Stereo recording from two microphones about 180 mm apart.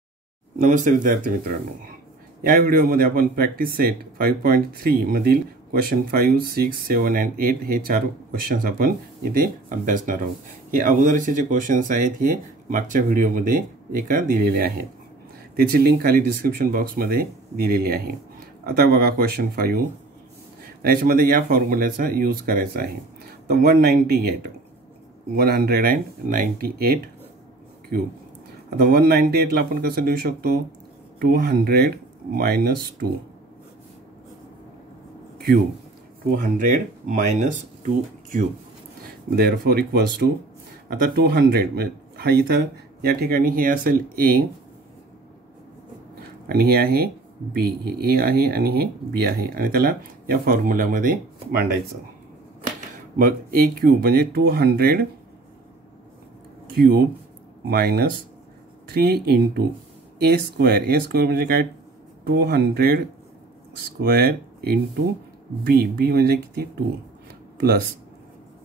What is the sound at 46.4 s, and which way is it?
Speech, 60° right (ahead or behind).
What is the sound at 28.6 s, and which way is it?
Speech, 60° right (ahead or behind).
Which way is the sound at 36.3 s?
45° right (ahead or behind).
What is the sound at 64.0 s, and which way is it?
Speech, 65° right (ahead or behind).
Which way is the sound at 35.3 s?
60° right (ahead or behind).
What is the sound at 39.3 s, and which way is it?
Speech, 60° right (ahead or behind).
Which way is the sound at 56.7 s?
60° right (ahead or behind).